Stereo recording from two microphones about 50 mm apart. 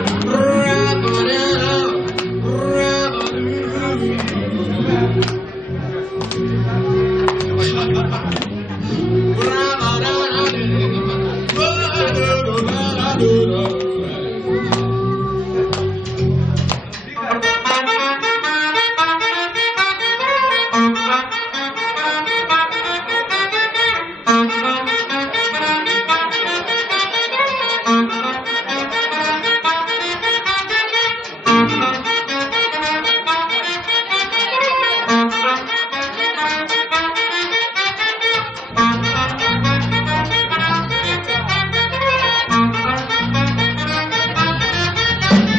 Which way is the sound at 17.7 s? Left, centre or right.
Centre.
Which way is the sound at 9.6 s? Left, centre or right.
Centre.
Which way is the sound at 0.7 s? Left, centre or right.
Centre.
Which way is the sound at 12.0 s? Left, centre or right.
Left.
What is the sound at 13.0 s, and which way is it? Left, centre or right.
Music, centre.